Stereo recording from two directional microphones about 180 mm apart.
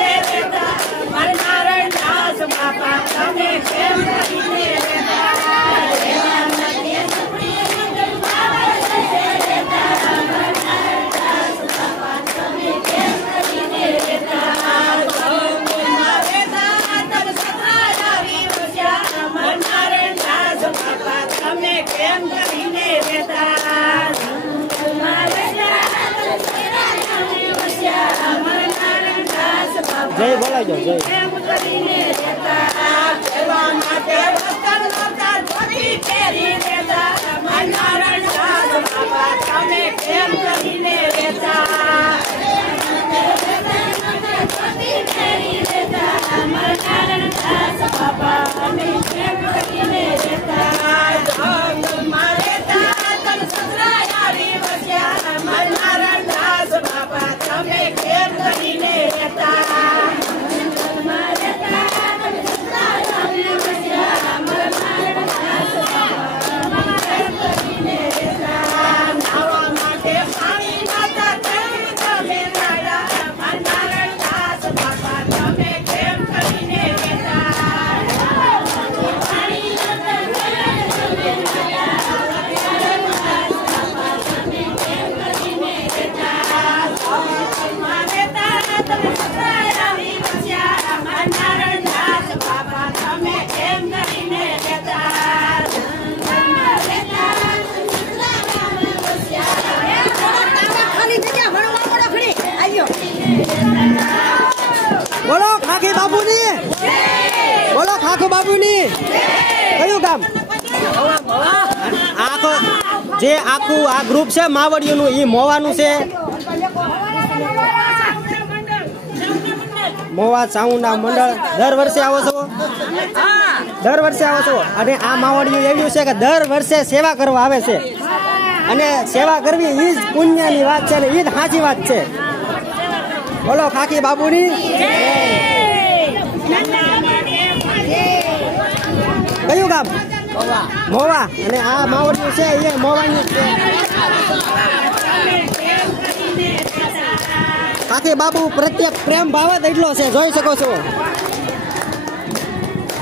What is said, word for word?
જય બોલાજો જય એમ કરીને રહેતા એવા માટે વતન લોકા જોડી ફેરી રહેતા નારાયણ દાસ બાબા તમે કેમ કરીને રહેતા જોડી ફેરી રહેતા નારાયણ દાસ બાબા તમે કેમ કરીને રહેતા જંગલમાં રહેતા તન સદરાય આવી વસ્યા નારાયણ દાસ બાબા તમે કેમ કરીને રહેતા બોલો ખાખી બાપુની બોલો ખાખો બાપુની કયું ગામ આખો જે આખું આ ગ્રુપ છે માવડિયુંનું ઈ મોવાનું છે મોવા સાઉન્ડના મંડળ દર વર્ષે આવો છો દર વર્ષે આવો છો અને આ માવડિયું એવું છે કે દર વર્ષે સેવા કરવા આવે છે અને સેવા કરવી ઈ જ પુણ્યની વાત છે ને ઈ જ સાચી વાત છે બોલો ખાખી બાપુની કયું ગામ મોવા અને આ માવડિયું છે એ મોવાની છે ખાખી બાપુ પ્રત્યેક પ્રેમ ભાવ જ એટલો છે જોઈ શકો છો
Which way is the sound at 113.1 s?
Centre (ahead or behind).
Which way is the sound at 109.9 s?
10° right (ahead or behind).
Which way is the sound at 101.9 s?
70° left (ahead or behind).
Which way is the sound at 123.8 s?
15° right (ahead or behind).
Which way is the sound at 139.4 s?
15° right (ahead or behind).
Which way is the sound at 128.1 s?
40° left (ahead or behind).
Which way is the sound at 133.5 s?
5° right (ahead or behind).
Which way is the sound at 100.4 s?
35° left (ahead or behind).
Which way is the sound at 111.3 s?
25° right (ahead or behind).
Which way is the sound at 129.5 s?
15° right (ahead or behind).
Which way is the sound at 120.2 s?
5° right (ahead or behind).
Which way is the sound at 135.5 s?
15° left (ahead or behind).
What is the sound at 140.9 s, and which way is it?
Speech, 10° right (ahead or behind).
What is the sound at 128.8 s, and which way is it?
A man's voice, centre (ahead or behind).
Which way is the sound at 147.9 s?
20° right (ahead or behind).